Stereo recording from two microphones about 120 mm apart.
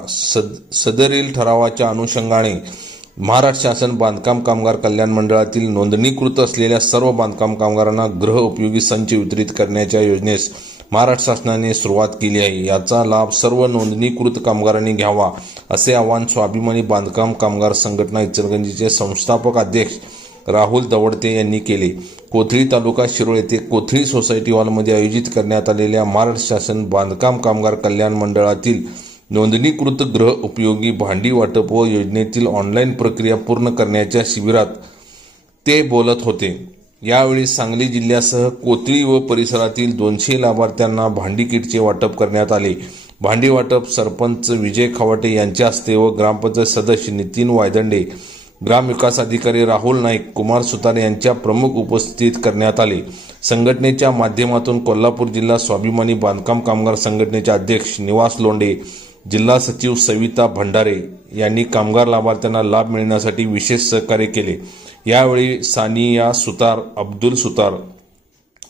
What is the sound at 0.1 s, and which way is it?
A man's voice, 40° right (ahead or behind).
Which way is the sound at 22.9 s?
45° right (ahead or behind).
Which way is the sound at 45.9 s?
45° right (ahead or behind).